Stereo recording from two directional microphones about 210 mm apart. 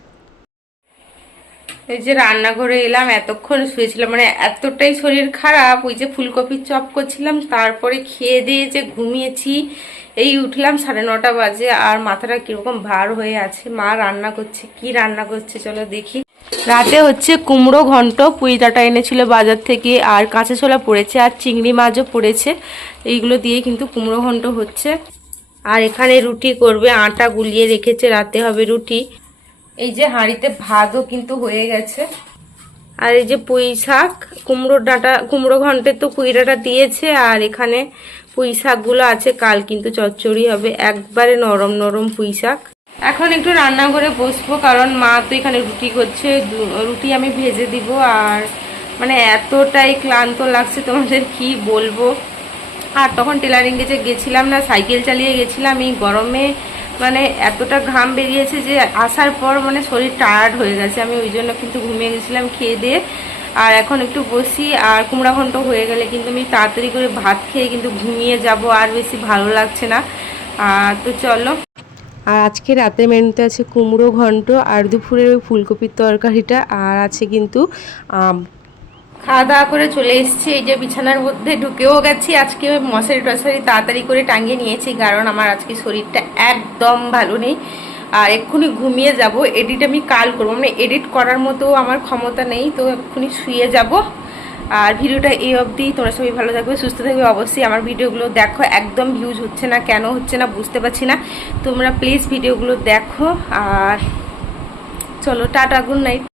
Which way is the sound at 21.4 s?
5° right (ahead or behind).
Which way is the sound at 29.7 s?
20° right (ahead or behind).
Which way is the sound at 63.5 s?
5° right (ahead or behind).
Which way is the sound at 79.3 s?
5° right (ahead or behind).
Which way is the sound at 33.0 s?
5° right (ahead or behind).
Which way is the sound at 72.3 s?
40° left (ahead or behind).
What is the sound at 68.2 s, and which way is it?
Speech, 5° right (ahead or behind).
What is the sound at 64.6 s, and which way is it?
A woman's voice, 5° right (ahead or behind).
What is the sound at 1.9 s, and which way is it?
A woman's voice, 5° right (ahead or behind).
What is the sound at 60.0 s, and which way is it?
A woman's voice, 5° right (ahead or behind).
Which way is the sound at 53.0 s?
5° right (ahead or behind).